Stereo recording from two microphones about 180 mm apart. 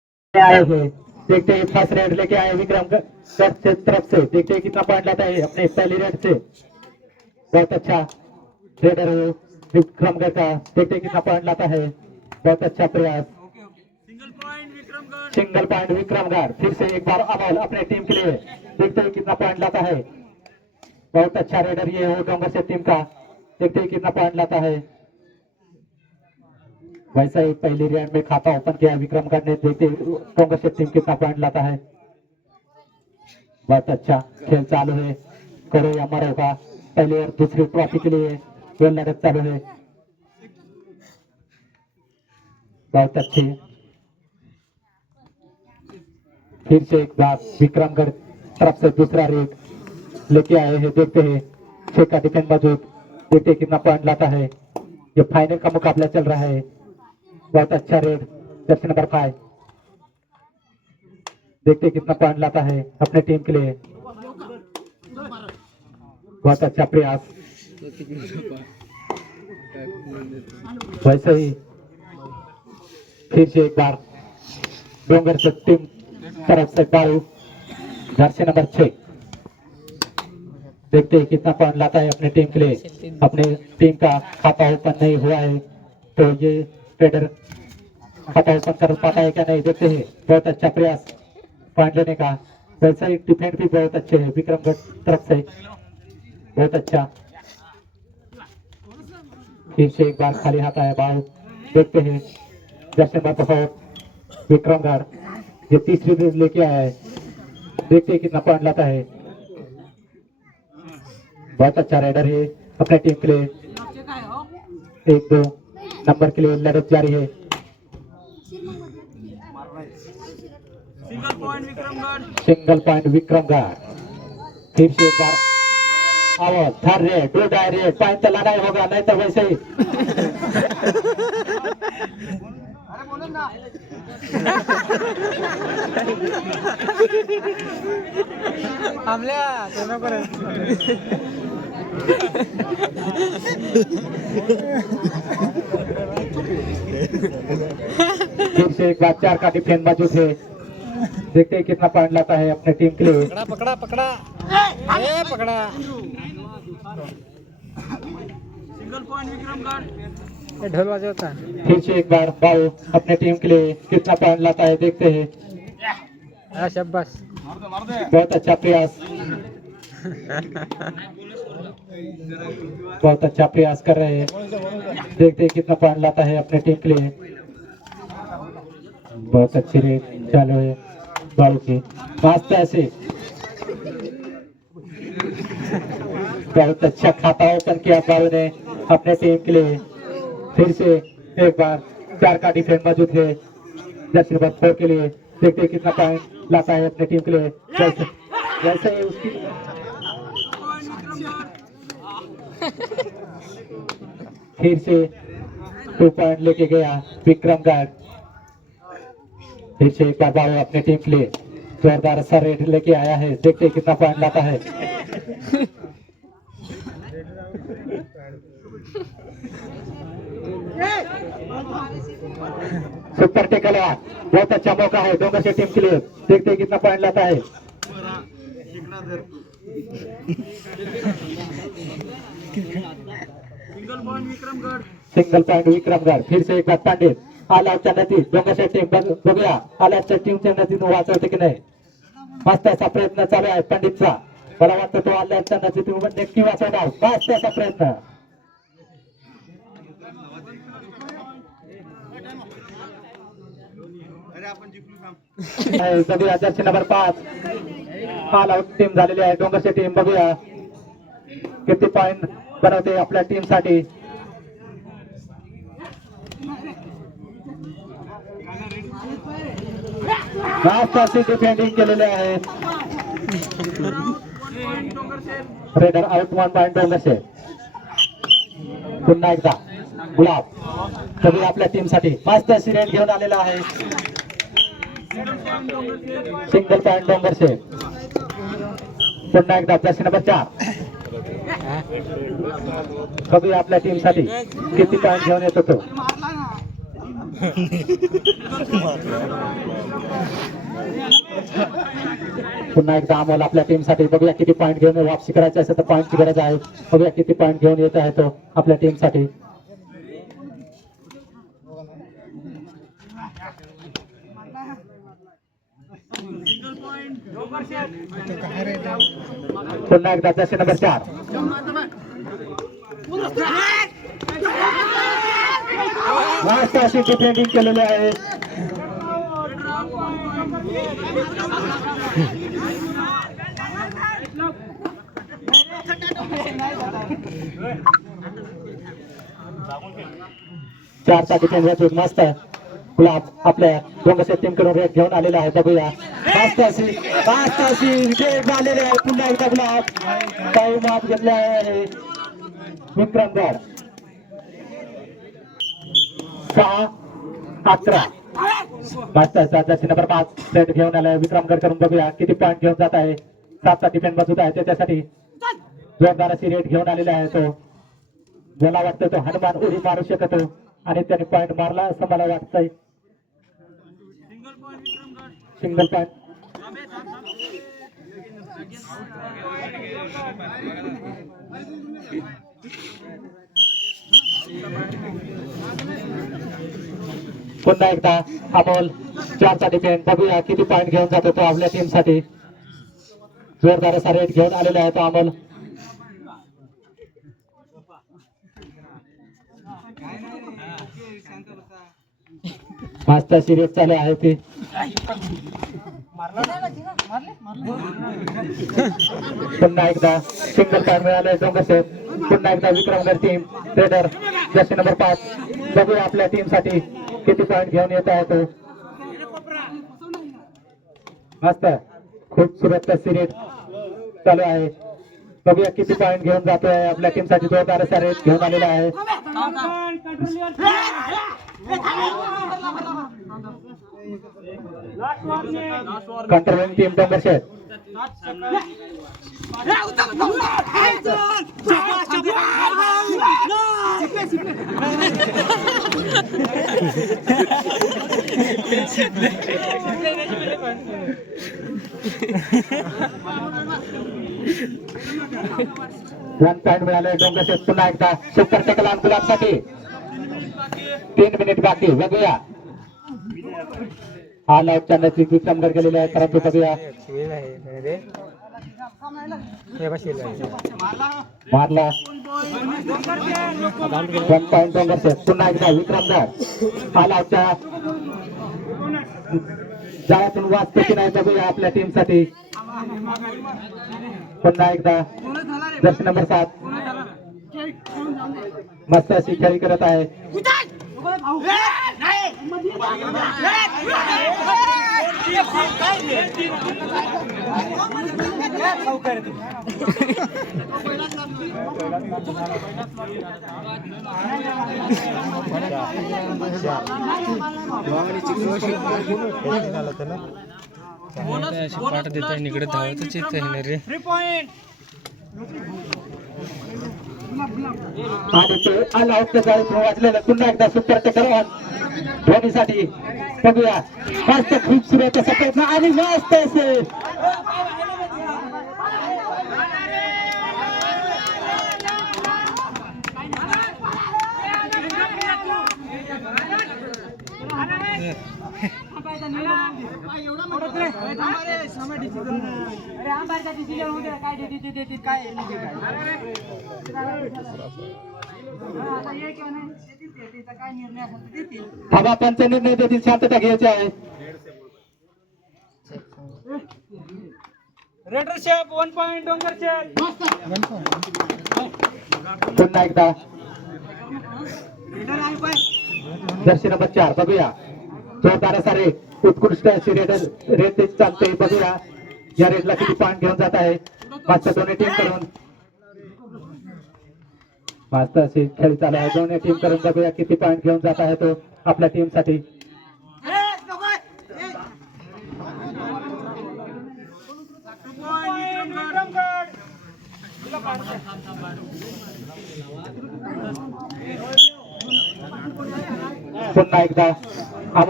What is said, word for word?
आए हुए देखते हैं फर्स्ट रेड लेके आए विक्रम की तरफ से, देखते हैं कितना पॉइंट लाता है अपने पहली रेड से। बहुत अच्छा रेडर है विक्रमगढ़ का, देखते हैं कितना पॉइंट लाता है। बहुत अच्छा प्रयास, सिंगल पॉइंट विक्रमगढ़। फिर से एक बार अमल अपने टीम के लिए, देखते हैं कितना पॉइंट लाता है। बहुत अच्छा रेडर ये है डोंगर से टीम का, देखते हैं कितना पॉइंट लाता है। वैसा ही पहली रेड में खाता ओपन किया विक्रमगढ़ ने, देखते डोंगर से टीम कितना पॉइंट लाता है। बहुत अच्छा खेल चालू है, करो या मरो का पहले और दूसरी ट्रॉफी के लिए ये लड़त चालू है। बहुत अच्छी, फिर से एक बार विक्रमगढ़ तरफ से दूसरा रेड लेके आए हैं, देखते हैं छह का डिफेंस मौजूद, देखते हैं कितना पॉइंट लाता है। ये फाइनल का मुकाबला चल रहा है। बहुत अच्छा रेड जर्सी नंबर फाइव, देखते हैं कितना पॉइंट लाता है अपने टीम के लिए। बहुत अच्छा प्रयास, वैसे ही फिर से एक बार डोंगर से टीम तरफ से बारू जर्सी नंबर छह, देखते हैं कितना पॉइंट लाता है अपने टीम के लिए। अपने टीम का खाता ओपन नहीं हुआ है तो ये रेडर खाता ओपन कर पाता है क्या नहीं, देखते हैं। बहुत अच्छा प्रयास पॉइंट लेने का, वैसा ही डिफेंड भी बहुत अच्छे है विक्रमगढ़ तरफ से। बहुत अच्छा, फिर से एक बार खाली हाथ आया बाल, देखते हैं जर्सी नंबर फोर विक्रमगढ़ ये तीसरी रेड लेके आया है, देखते हैं कितना पॉइंट लाता है। बहुत अच्छा रेडर है अपने टीम के लिए, एक दो नंबर के लिए लड़त जारी है। Single point Vikramgarh. फिर से एक बार आओ थर्ड रेड, दो डाय रेड, पॉइंट तो लाना ही होगा नहीं तो वैसे ही फिर से एक बार चार का डिफेंस मौजूद है, देखते हैं कितना पॉइंट लाता है अपने टीम के लिए। पकड़ा पकड़ा पकड़ा ए पकड़ा सिंगल पॉइंट विक्रमगढ़ ढोल बजाता है। फिर से एक बार बाल अपने टीम के लिए कितना पॉइंट लाता है, देखते हैं। शाबाश, बहुत अच्छा प्रयास, बहुत अच्छा प्रयास कर रहे हैं, देखते हैं कितना पॉइंट लाता है अपने टीम के लिए। बहुत अच्छी रेट चालू है बॉल की पास पैसे बहुत अच्छा खाता ओपन किया बालू ने अपने टीम के लिए। फिर से एक बार चार का डिफेंस मौजूद है जर्सी नंबर फोर के लिए। देखते हैं कितना पॉइंट लाता है अपने टीम के लिए। जैसे जैसे ही उसकी फिर से टू पॉइंट लेके गया विक्रमगढ़। फिर से एक बार बाबू अपने टीम के लिए जोरदार सा रेड लेके आया है। देखते हैं कितना पॉइंट लाता है। सुपर टेकल बहुत अच्छा मौका है डोंगर की टीम के लिए। देखते हैं कितना पॉइंट लाता है। Single point Vikramgarh. फिर से एक बार पांडे ऑल आउटच्या नदी डोंगर टीम बघूया ऑल आउटच्या टीमच्या नदीतून वाचवते की नाही। मस्त असा प्रयत्न चालू आहे पंडितचा। मला वाटतं तो ऑल आउटच्या नदीतून नक्की वाचवणार। मस्त असा प्रयत्न बघूया जर्सी नंबर पाच ऑल आउट टीम झालेली आहे डोंगरची टीम। बघूया किती पॉइंट बनवते आपल्या टीम साठी। डिफेंडिंग केलेले आहे रेडर आउट वन पॉइंट डोंगरचे। पुन्हा एकदा गुलाब कधी आपल्या टीम साठी मस्त अशी रेड घेऊन आलेला आहे। Single point डोंगरचे। पुन्हा एकदा जर्सी नंबर चार कधी आपल्या टीम साठी किती पॉइंट घेऊन येतो तो। पुन्हा एकदा अमोल आपल्या टीम साठी। बघूया किती पॉइंट घेऊन वापसी करायची असेल तर पॉइंटची गरज आहे। बघूया किती पॉइंट घेऊन येत आहे तो आपल्या टीम साठी। पुन्हा एकदा जसे नंबर चार मस्त अशी डिफेंडिंग केलेली आहे. चारचा डिफेन्स यातून मस्त आपल्या डोंगरच्या टीम कडून रेट घेऊन आलेला आहे. बघूया मस्त अशी मस्त अशी रेट झालेली आहे. पुन्हा एकदा ब्लॉक काही मात घेतले आहे विक्रमगड. सहा अकरा मास्टरचा जर्सी नंबर पाच सेट घेऊन आलाय विक्रमगड करून. बघूया किती पॉईंट घेऊन जात आहे. सातचा डिफेन्स मजबूत आहे त्याच्यासाठी जोरदार अशी रेट घेऊन आलेला आहे. तो मला वाटतं तो हनुमान उडी मारू शकतो आणि त्याने पॉईंट मारला असं मला वाटतंय. सिंगल पॉईंट पुन्हा एकदा अमोल चारचा डिफेंड. बघूया किती पॉईंट घेऊन जातो तो आपल्या टीम साठी. जोरदार असा रेट घेऊन आलेला आहे तो अमोल. मस्त अशी रेट चालू आहे ती. पुन्हा एकदा सिंगल पॉईंट मिळाले डोंगरशेठ. पुन्हा एकदा Vikramgad team raider Jersey number पाच. बघूया आपल्या टीम साठी किती पॉईंट घेऊन येत आहे तो. मस्त खूपसूरत अशी रेट चालू आहे. बघूया किती पॉईंट घेऊन जातोय आपल्या टीम साठी. जोरदार असा रेट घेऊन आलेला आहे. Controlling team डोंगरशेठ. वन पॉईंट मिळाले डोंगरशेठ. पुन्हा एकदा सुपर टेकल गुलाब साठी तीन मिनिट बाकी. बघूया हा लाईट चॅनलची विक्रमगड केलेली आहे परंतु बघूया मारला वन पॉईंट डोंगरशेठ. पुन्हा एकदा विक्रमगड हा लाईटच्या जाळ्यातून वाचतो की नाही बघूया आपल्या टीम साठी. पुन्हा एकदा जर्सी नंबर सात मस्त अशी खेळी करत आहे. पाठ देता निकडे धावतच येत आहे रे. आणि ते आला वाचलेलं पुन्हा एकदा सुपर टेकर धोनीसाठी. बघूया मस्त खूपसूरत असा प्रयत्न आणि मस्त असे बाबा पंच निर्णय देतील. शांतता घ्यायची आहे. रेडरशेप वन पॉइंट डोंगरशेठ. पुन्हा एकदा जर्सी नंबर चार. बघूया जोरदार असा रेट उत्कृष्ट अशी रेट रेट चालते. बघूया या रेटला किती पॉईंट घेऊन जात आहे मागच्या दोन्ही टीम करून. मस्त अशी खेळ चालू आहे दोन्ही टीम करून. बघूया किती पॉईंट घेऊन जात आहे तो आपल्या टीम साठी. पुन्हा एकदा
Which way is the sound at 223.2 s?
60° right (ahead or behind).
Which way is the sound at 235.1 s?
60° right (ahead or behind).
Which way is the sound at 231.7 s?
70° right (ahead or behind).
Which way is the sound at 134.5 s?
10° right (ahead or behind).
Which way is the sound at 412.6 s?
65° right (ahead or behind).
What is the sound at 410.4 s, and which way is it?
A man's voice, 70° right (ahead or behind).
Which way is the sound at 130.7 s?
20° right (ahead or behind).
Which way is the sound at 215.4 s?
55° left (ahead or behind).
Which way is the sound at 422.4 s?
60° right (ahead or behind).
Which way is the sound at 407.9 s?
50° right (ahead or behind).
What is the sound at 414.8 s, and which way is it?
A man's voice, 75° right (ahead or behind).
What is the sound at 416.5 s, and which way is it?
A man's voice, 60° right (ahead or behind).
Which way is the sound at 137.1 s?
30° right (ahead or behind).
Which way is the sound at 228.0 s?
25° right (ahead or behind).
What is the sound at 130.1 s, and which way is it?
Speech, 20° right (ahead or behind).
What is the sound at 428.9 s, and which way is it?
A man's voice, 30° right (ahead or behind).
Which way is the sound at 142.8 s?
35° right (ahead or behind).